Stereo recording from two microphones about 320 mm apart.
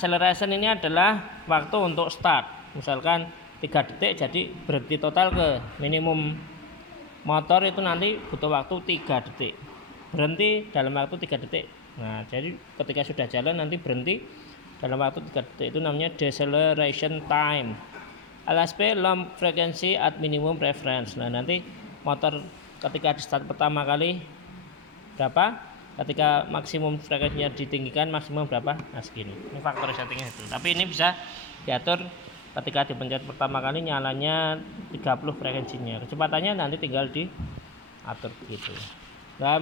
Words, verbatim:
Acceleration ini adalah waktu untuk start, misalkan tiga detik, jadi berhenti total ke minimum motor itu nanti butuh waktu tiga detik, berhenti dalam waktu tiga detik. Nah, jadi ketika sudah jalan nanti berhenti dalam waktu tiga detik, itu namanya deceleration time. L S P low frequency at minimum reference. Nah, nanti motor ketika di start pertama kali berapa, ketika maksimum frekuensinya ditinggikan maksimum berapa, nah segini. Ini faktor settingnya itu, tapi ini bisa diatur ketika dipencet pertama kali nyalanya tiga puluh frekuensinya, kecepatannya nanti tinggal diatur gitu. Nah,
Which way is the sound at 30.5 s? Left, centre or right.
Centre.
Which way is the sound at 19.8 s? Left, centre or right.
Left.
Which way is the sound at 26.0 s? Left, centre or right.
Left.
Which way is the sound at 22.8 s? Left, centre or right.
Left.